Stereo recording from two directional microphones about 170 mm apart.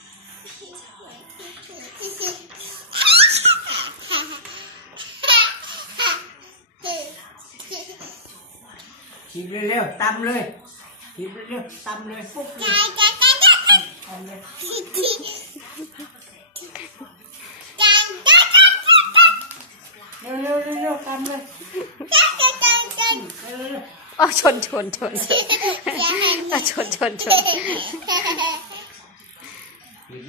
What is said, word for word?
Chìm lên liều, tăm lên. Chìm lên liều, tăm lên, phúc lên. Tăm lên. Liều, liều, liều, liều, tăm lên. Ồ, chồn, chồn, chồn. Chồn, chồn, chồn.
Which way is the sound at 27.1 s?
30° right (ahead or behind).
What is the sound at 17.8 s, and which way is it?
Child singing, 30° right (ahead or behind).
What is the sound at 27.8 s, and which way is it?
Laughter, 25° right (ahead or behind).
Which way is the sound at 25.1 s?
30° right (ahead or behind).